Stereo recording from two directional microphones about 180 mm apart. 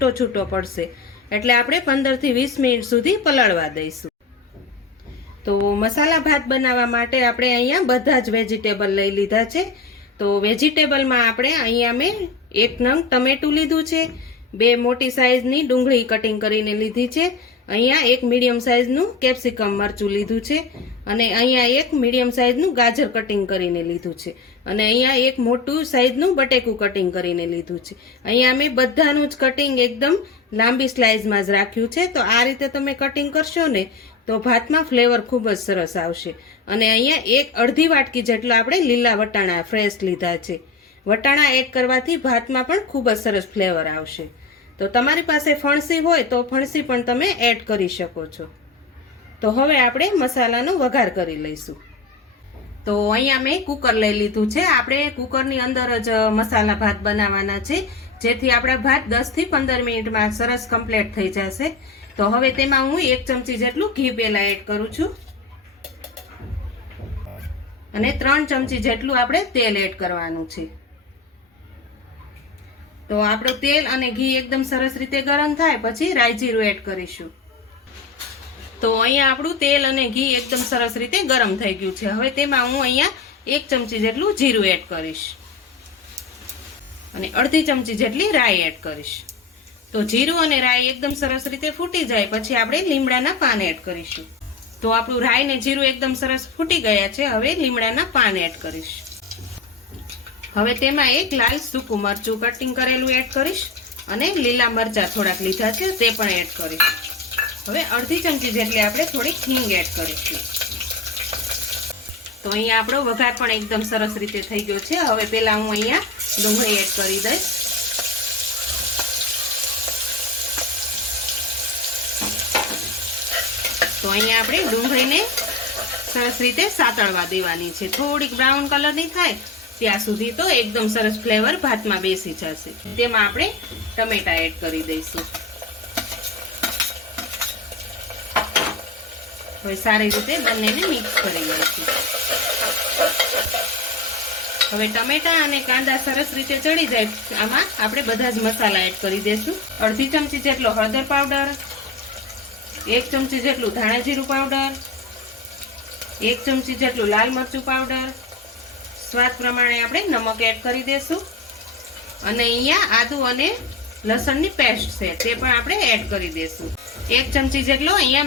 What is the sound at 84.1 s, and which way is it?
Speech, 55° left (ahead or behind).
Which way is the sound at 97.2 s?
60° left (ahead or behind).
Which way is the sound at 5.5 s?
60° left (ahead or behind).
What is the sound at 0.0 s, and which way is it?
A woman's voice, 55° left (ahead or behind).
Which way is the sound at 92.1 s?
60° left (ahead or behind).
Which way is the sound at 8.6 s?
60° left (ahead or behind).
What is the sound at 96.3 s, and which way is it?
Speech, 40° left (ahead or behind).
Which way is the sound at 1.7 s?
55° left (ahead or behind).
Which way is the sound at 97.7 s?
40° left (ahead or behind).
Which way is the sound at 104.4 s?
45° left (ahead or behind).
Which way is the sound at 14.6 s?
55° left (ahead or behind).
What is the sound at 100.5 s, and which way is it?
A woman's voice, 45° left (ahead or behind).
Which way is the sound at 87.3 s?
50° left (ahead or behind).